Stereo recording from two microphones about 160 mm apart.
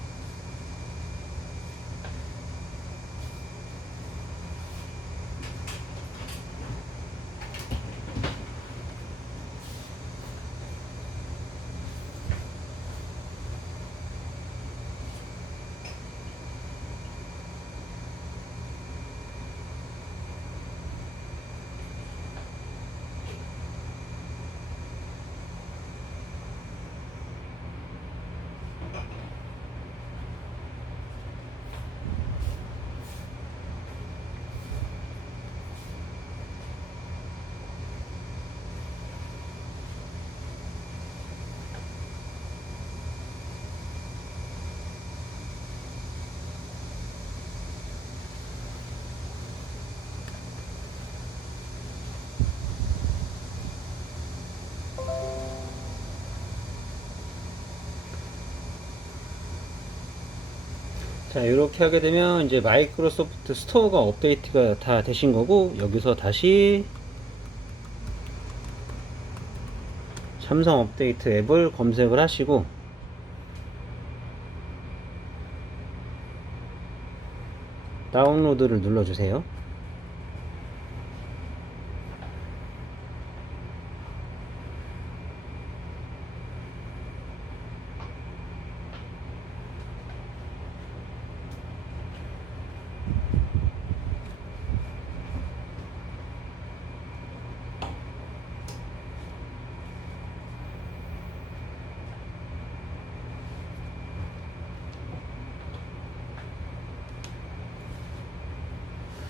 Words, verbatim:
자, 이렇게 하게 되면 이제 마이크로소프트 스토어가 업데이트가 다 되신 거고, 여기서 다시 삼성 업데이트 앱을 검색을 하시고, 다운로드를 눌러주세요.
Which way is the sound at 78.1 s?
20° right (ahead or behind).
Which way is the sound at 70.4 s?
30° right (ahead or behind).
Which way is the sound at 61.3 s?
20° right (ahead or behind).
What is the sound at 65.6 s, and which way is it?
Speech, 35° right (ahead or behind).